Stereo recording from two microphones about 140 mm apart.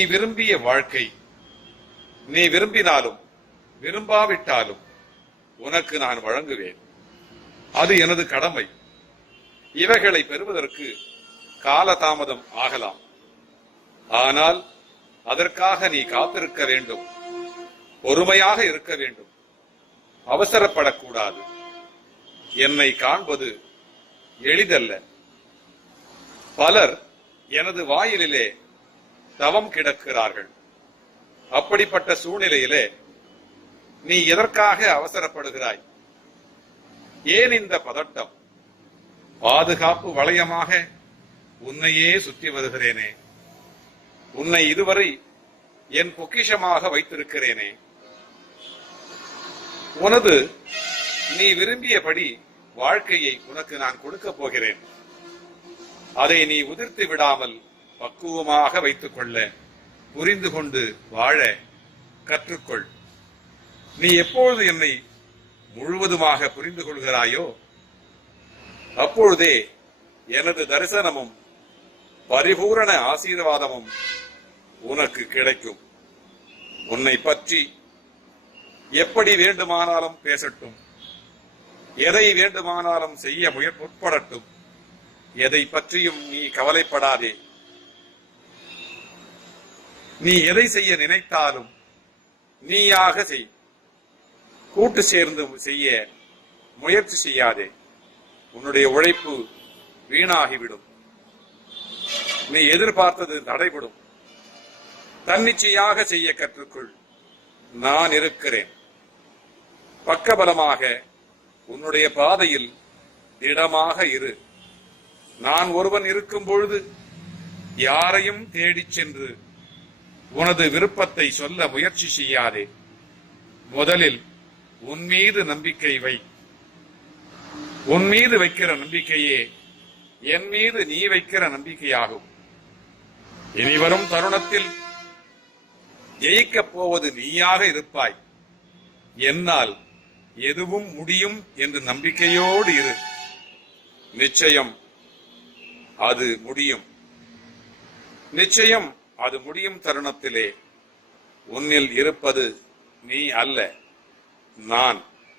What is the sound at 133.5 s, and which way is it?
A man's voice, 15° left (ahead or behind).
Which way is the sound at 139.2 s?
15° left (ahead or behind).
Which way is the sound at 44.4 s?
10° left (ahead or behind).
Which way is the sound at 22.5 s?
5° left (ahead or behind).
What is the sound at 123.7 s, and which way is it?
A man's voice, 10° left (ahead or behind).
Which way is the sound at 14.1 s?
10° left (ahead or behind).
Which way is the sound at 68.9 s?
15° left (ahead or behind).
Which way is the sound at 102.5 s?
15° left (ahead or behind).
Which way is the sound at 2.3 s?
5° left (ahead or behind).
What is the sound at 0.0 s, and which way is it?
A man's voice, 10° left (ahead or behind).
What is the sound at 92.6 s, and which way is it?
A man's voice, 15° left (ahead or behind).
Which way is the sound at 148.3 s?
15° left (ahead or behind).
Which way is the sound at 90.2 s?
15° left (ahead or behind).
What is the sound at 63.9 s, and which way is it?
A man's voice, 15° left (ahead or behind).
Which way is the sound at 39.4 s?
10° left (ahead or behind).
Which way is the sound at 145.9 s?
15° left (ahead or behind).